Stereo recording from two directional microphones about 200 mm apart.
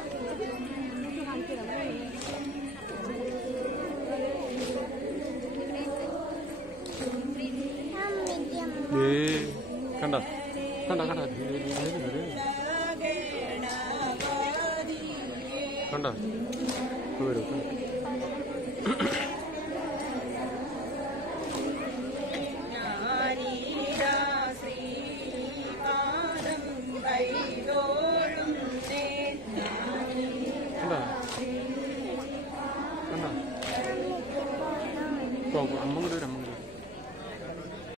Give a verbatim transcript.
കണ്ട കണ്ട കണ്ട കണ്ട വരും അമ്മ കൂടെ വരും അമ്മ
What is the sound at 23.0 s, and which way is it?
Choir, 60° right (ahead or behind).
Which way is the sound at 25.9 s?
55° right (ahead or behind).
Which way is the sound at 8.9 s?
5° right (ahead or behind).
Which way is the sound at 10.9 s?
Centre (ahead or behind).